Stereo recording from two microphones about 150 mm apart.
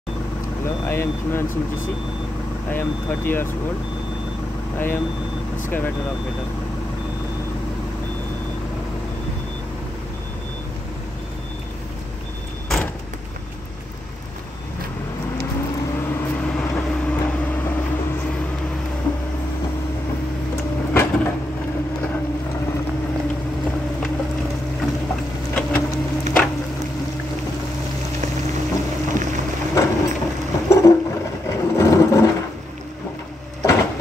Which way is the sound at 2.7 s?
15° left (ahead or behind).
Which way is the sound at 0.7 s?
15° left (ahead or behind).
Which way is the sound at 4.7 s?
15° left (ahead or behind).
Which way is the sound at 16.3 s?
5° left (ahead or behind).